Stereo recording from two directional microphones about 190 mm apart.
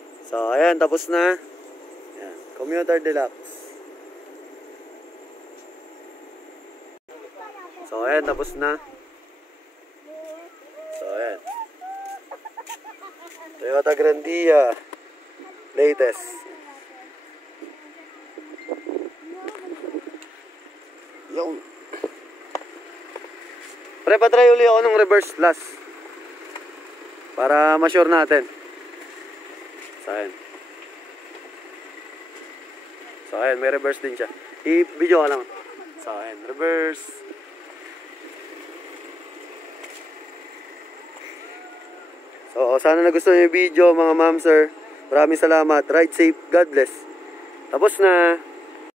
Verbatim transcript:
So, ayan, tapos na. Ayan, Commuter Deluxe. So, ayan, tapos na. So, ayan. Toyota Grandia. Latest. Yung. Pre, patry uli ako ng reverse last. Para ma-sure natin. So, ayan. So, ayan, may reverse din siya. I-video ka lang. So, ayan, reverse. So, sana nagustuhan niyo yung video, mga ma'am, sir. Maraming salamat. Ride safe. God bless. Tapos na.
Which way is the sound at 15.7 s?
15° right (ahead or behind).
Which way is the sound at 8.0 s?
10° right (ahead or behind).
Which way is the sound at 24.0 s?
Centre (ahead or behind).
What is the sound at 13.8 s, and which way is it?
Speech, 15° right (ahead or behind).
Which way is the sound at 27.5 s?
15° right (ahead or behind).